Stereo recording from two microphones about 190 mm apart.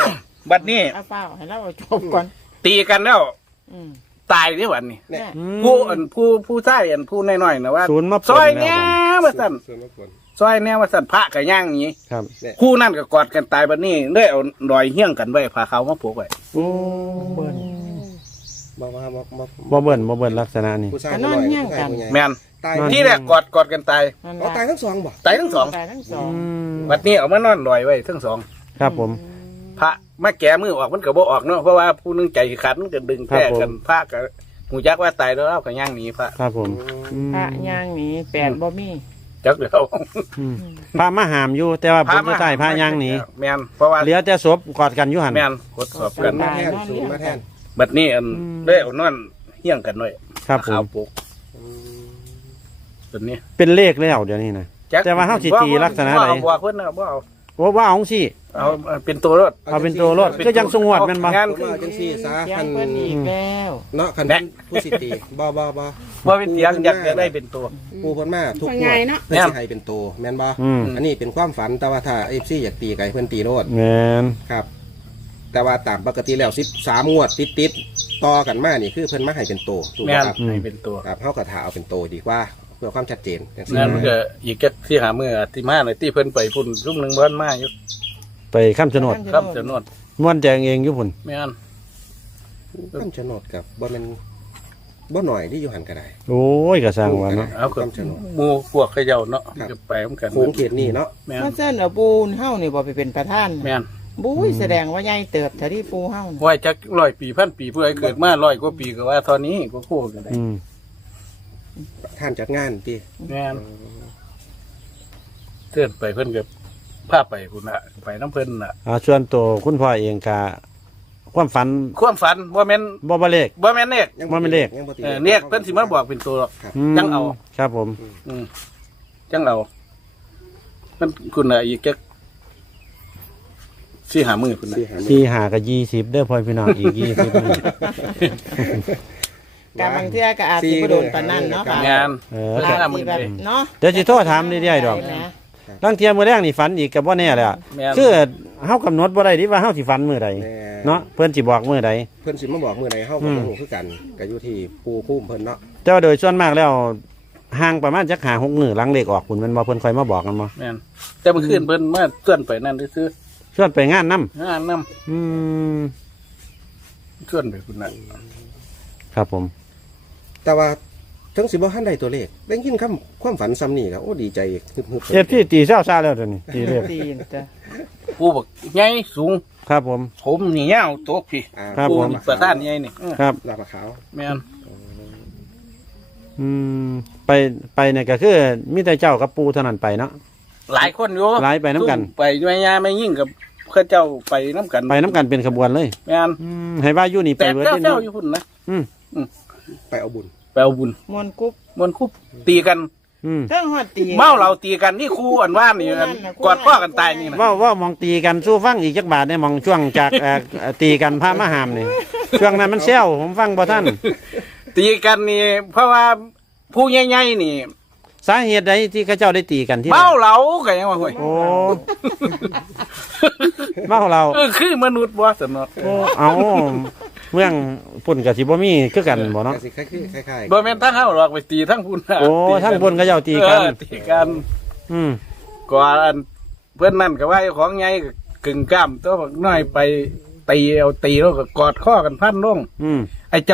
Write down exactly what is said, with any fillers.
บัดนี้เอาเปล่าให้เราจบก่อนตีกันแล้วตายที่วันนี้ผู้อันผู้ผู้ใต้อันผู้น้อยๆนะว่าซอยเนี้ยมาสั่นซอยเนี้ยมาสั่นพระกับย่างนี้คู่นั่นก็กอดกันตายบัดนี้ได้เอาดอยเฮี้ยงกันไว้พาเขามาผูกไว้เบิ้ลบ่บ่เบิ้ลบ่เบิ้ลลักษณะนี้นอนเฮี้ยงกันแม่นที่แรกกอดกอดกันตายตายทั้งสองบ่ตายทั้งสองบัดนี้เอามานอนดอยไว้ทั้งสองครับผมพระมาแก่มือออกมันก็บ่ออกเนาะเพราะว่าผู้นึงใจขันก็ดึงแท้กันพระก็หูจักว่าตายแล้วก็ย่างหนีพระครับผมพระย่างหนีแปดบ่มีจักเดียวพระมาหามอยู่แต่ว่าผมก็ใช่พระย่างหนีแม่นเพราะว่าเหลือแต่ศพกอดกันอยู่หันแม่นกดศพกันมาแทนสูงมาแทนบัดนี้อันได้เอานอนเฮี้ยงกันหน่อยครับผมตัวนี้เป็นเลขแล้วเดี๋ยวนี้นะแต่ว่าเฮาสิตีลักษณะไหนบ่เพิ่นน่ะบ่เอาว่าว่าของสิเอาเป็นตัวรถเอาเป็นตัวรถก็ยังสงวดมันมางานคือจังซี่ซะคันอีกแล้วเนาะคันผู้สิตีบ่บ่บ่บ่เป็นเสียงอยากจะได้เป็นตัวปูเพิ่นมาทุกงวดเพิ่นสิให้เป็นตัวแม่นบ่อันนี้เป็นความฝันแต่ว่าถ้า เอฟ ซี อยากตีไก่เพิ่นตีโลดแม่นครับแต่ว่าตามปกติแล้วสิบสามงวดติดๆต่อกันมานี่คือเพิ่นมาให้เป็นตัวถูกมั้ยครับให้เป็นตัวครับเฮาก็ถ้าเอาเป็นตัวดีกว่าเพื่อความชัดเจนนั่นมันก็อีกแค่ที่หาเมื่อที่มาเลยที่เพิ่นไปพุ่นรุ่มหนึ่งบ้านมาอยู่ไปข้ามชนดข้ามชนดม้วนแจงเองอยู่พุ่นไม่อันข้ามชนดกับบ่เป็นบ่หน่อยที่อยู่หันก็ได้โอ้ยกระซังวันเนาะเอาข้ามชนดหมู่พวกเขย่าเนาะจะไปเหมือนกันโค้งเขตนี่เนาะมันเส้นเอาปูนเฮ้านี่บ่ไปเป็นประธานแม่นบุ้ยแสดงว่าใหญ่เติบแต่ที่ปูเฮ้าว่าจะร้อยปีพันปีเพื่อให้เกิดมาร้อยกว่าปีก็ว่าตอนนี้ก็โค้งกันได้ท่านจัดงานตีงานเตือนไปเพิ่นกับผ้าไปคุณน่ะไปน้ำเพิ่นน่ะอ่าส่วนตัวคุณพ่อเองกะความฝันความฝันบ่แม่นบ่บ่เลขบ่แม่นเลขบ่แม่นเลขเออเลขเพิ่นสิมาบอกเป็นตัวจังเอาครับผมอืมจังเอามันคุณน่ะอีกแค่สี่หามือคุณน่ะสี่หากับยี่สิบเด้อพ่อพี่น้องอีกยี่สิบการบางเที่ยก็อาจจะโดนปานนั่นเนาะค่ะงานเออเนาะเดี๋ยวจะโทษถามได้ได้ดอกบางเที่ยมื้อแรกนี่ฝันอีกกับว่าแน่เลยอ่ะคือเฮากำหนดบ่ได้ที่ว่าเฮาสิฝันมื้อใดเนาะเพิ่นสิบอกมื้อใดเพิ่นสิมาบอกมื้อใดเฮาก็บ่รู้คือกันก็อยู่ที่ปู่คุ้มเพิ่นเนาะแต่ว่าโดยส่วนมากแล้วห่างประมาณจักห้าหกมื้อหลังเลขออกพุ่นมันบ่เพิ่นค่อยมาบอกกันบ่แม่นแต่เมื่อคืนเพิ่นมาชวนไปนั่นซื่อชวนไปงานนำงานนำอืมชวนไปพุ่นน่ะครับผมแต่ว่าทั้งสิบว่าท่านใดตัวเลขได้ยินคำความฝันซ้ำนี่ครับโอ้ดีใจฮึบฮึบเอฟที่ตีเศร้าซาแล้วตอนนี้ตีเลขตีจ้ะผู้บอกใหญ่สูงครับผมผมนี่เงาโต๊ะพี่ครับผมประธานใหญ่นี่ครับลาบขาวแม่นอืมไปไปเนี่ยก็คือมิแต่เจ้ากับปูเท่านั้นไปเนาะหลายคนอยู่หลายไปน้ำกันไปไม่ยาไม่ยิ่งกับข้าเจ้าไปน้ำกันไปน้ำกันเป็นขบวนเลยแม่นให้ว่าอยู่นี่ไปเวอร์เจ้าอยู่พุ่นนะอืมไปเอาบุญไปเอาบุญมวนกุ๊บมวนกุ๊บตีกันทั้งหัวตีเมาเราตีกันนี่ครูอันว่านี่กอดข้อกันตายนี่นะว่าว่ามองตีกันสู้ฟังอีกจักบาทเนี่ยมองช่วงจากตีกันพระมหามนี่ช่วงนั้นมันเซี่ยวผมฟังบ่ท่านตีกันนี่เพราะว่าผู้ใหญ่ๆนี่สาเหตุใดที่ข้าเจ้าได้ตีกันที่เมาเรากันยังว่าห่วยโอ้เมาเราเออคือมนุษย์บ่สมนัดโอ้เอาเมืองปุ่นกับสิบ่มีคือกันบ่เนาะคล้ายๆบ่แม่นทั้งเฮาหรอกไปตีทั้งปุ่นโอ้ทั้งปุ่นก็เจ้าตีกันตีกันอืมก่อนเพื่อนนั่นก็ว่าของใหญ่กึ่งกล้ามตัวน้อยไปตีเอาตีแล้วก็กอดข้อกันพันลงอืมไอ้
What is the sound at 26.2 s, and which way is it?
A man's voice, 5° left (ahead or behind).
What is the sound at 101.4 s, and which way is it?
Speech, 35° left (ahead or behind).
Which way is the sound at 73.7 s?
5° left (ahead or behind).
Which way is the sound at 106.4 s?
10° left (ahead or behind).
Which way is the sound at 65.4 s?
60° left (ahead or behind).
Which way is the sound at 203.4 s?
35° left (ahead or behind).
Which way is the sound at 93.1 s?
60° left (ahead or behind).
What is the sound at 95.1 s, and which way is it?
Speech, 60° left (ahead or behind).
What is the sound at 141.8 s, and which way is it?
Speech, 5° left (ahead or behind).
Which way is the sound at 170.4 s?
60° left (ahead or behind).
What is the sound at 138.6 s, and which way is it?
Speech, 55° left (ahead or behind).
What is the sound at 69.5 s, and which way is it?
Speech, 60° left (ahead or behind).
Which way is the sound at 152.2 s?
65° left (ahead or behind).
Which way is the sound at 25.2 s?
10° left (ahead or behind).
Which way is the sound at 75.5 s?
60° left (ahead or behind).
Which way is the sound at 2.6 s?
5° left (ahead or behind).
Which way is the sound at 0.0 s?
5° left (ahead or behind).